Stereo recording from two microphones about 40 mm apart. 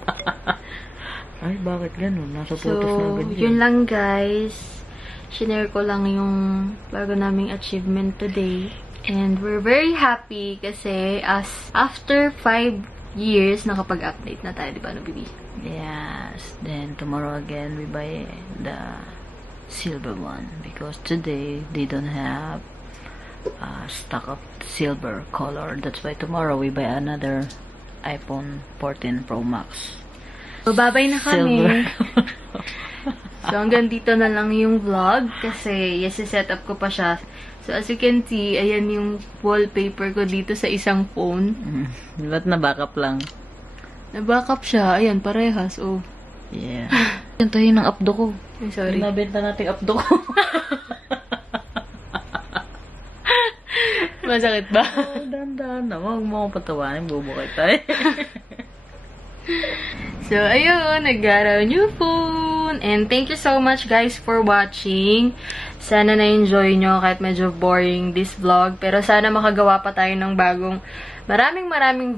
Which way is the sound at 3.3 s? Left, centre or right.
Centre.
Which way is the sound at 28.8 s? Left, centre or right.
Centre.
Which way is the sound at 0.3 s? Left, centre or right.
Centre.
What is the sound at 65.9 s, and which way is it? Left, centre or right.
Speech, centre.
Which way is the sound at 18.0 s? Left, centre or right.
Centre.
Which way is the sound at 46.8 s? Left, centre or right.
Centre.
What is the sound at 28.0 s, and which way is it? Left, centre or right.
Speech, right.